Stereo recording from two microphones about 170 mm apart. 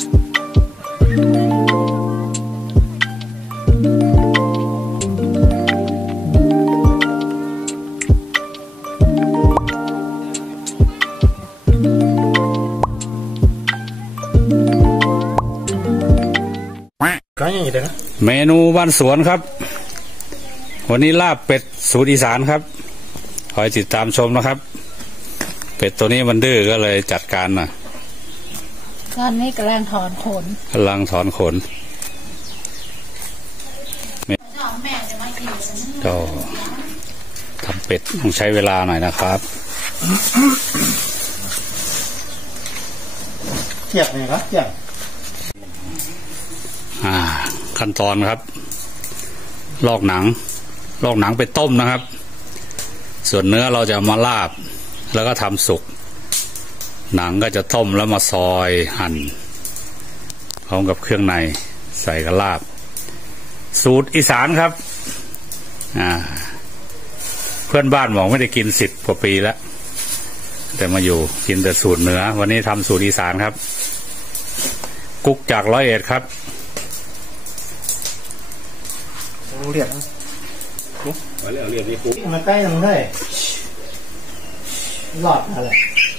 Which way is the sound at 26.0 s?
Centre (ahead or behind).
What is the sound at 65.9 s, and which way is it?
Speech, 10° right (ahead or behind).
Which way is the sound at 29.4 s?
45° left (ahead or behind).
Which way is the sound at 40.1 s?
10° left (ahead or behind).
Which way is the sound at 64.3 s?
Centre (ahead or behind).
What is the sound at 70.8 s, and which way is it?
Speech, centre (ahead or behind).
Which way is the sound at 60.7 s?
5° left (ahead or behind).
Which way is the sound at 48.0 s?
5° left (ahead or behind).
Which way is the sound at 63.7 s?
10° left (ahead or behind).